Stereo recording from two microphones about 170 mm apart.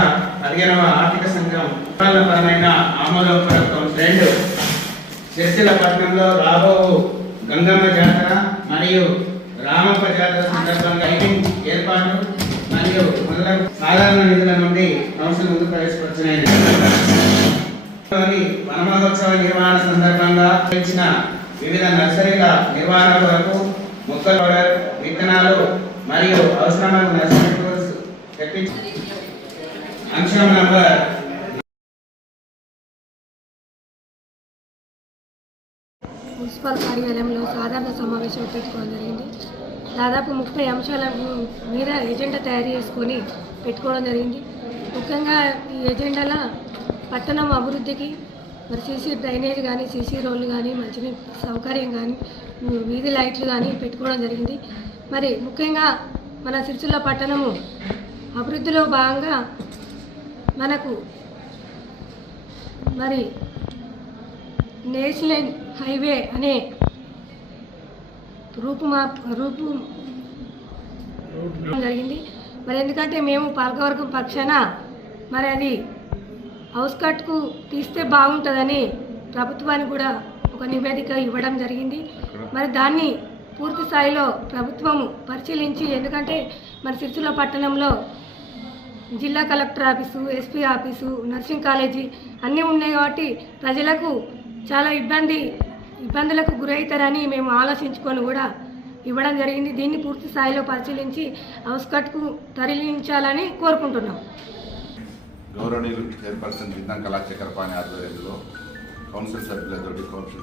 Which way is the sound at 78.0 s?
15° right (ahead or behind).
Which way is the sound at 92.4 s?
10° right (ahead or behind).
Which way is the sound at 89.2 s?
15° right (ahead or behind).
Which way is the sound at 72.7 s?
15° right (ahead or behind).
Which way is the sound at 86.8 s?
15° right (ahead or behind).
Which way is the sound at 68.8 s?
20° right (ahead or behind).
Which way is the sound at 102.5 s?
15° right (ahead or behind).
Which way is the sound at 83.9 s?
15° right (ahead or behind).